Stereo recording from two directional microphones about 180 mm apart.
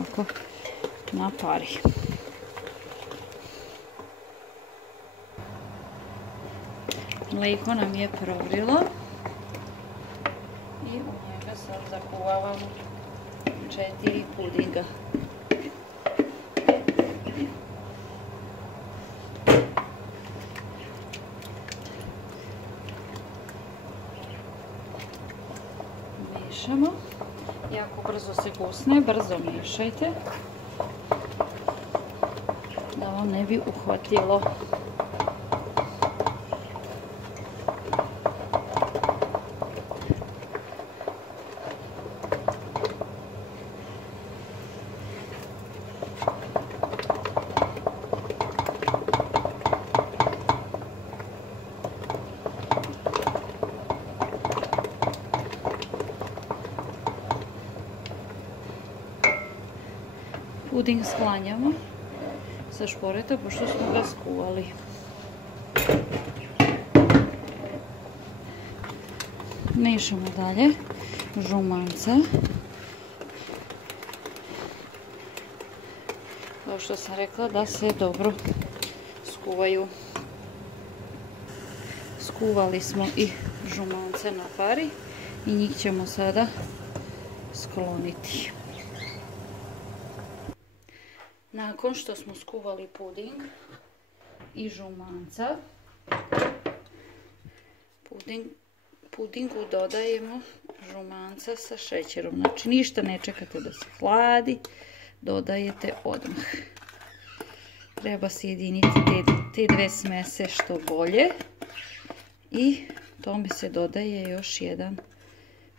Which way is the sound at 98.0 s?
45° left (ahead or behind).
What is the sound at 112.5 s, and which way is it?
Speech, 50° left (ahead or behind).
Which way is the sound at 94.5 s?
30° left (ahead or behind).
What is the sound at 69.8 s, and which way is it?
Speech, 35° left (ahead or behind).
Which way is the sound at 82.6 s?
45° left (ahead or behind).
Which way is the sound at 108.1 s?
50° left (ahead or behind).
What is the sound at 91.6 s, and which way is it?
Speech, 45° left (ahead or behind).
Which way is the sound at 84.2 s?
45° left (ahead or behind).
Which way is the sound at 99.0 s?
50° left (ahead or behind).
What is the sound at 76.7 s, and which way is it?
Speech, 30° left (ahead or behind).